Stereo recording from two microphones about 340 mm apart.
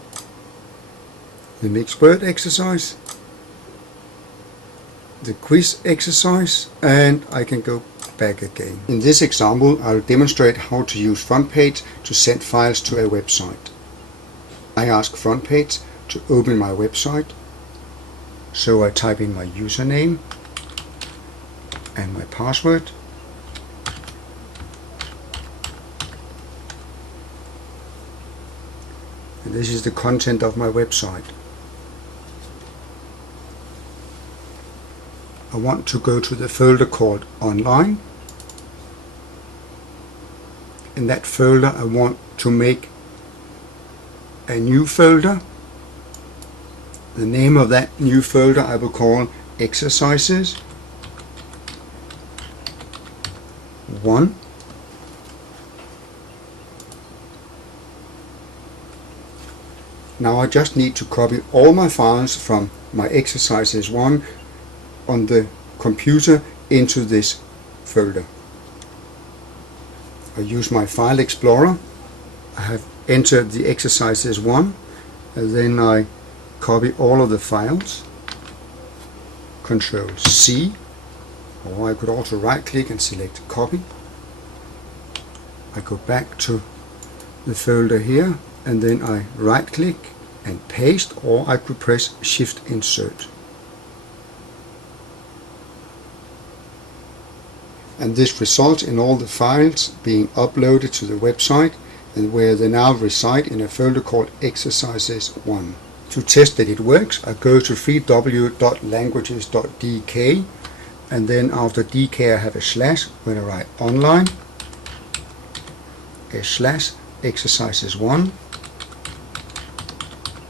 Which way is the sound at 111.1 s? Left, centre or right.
Centre.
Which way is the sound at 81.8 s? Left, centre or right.
Centre.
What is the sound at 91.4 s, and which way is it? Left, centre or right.
Speech, centre.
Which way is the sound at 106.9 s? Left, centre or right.
Centre.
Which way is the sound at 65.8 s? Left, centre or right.
Centre.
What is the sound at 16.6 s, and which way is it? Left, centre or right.
Speech, centre.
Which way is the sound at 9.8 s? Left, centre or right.
Centre.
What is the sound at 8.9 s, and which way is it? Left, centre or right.
Speech, centre.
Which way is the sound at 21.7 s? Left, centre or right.
Centre.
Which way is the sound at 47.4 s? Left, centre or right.
Centre.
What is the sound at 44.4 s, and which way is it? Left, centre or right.
Speech, centre.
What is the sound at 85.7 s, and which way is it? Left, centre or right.
Speech, centre.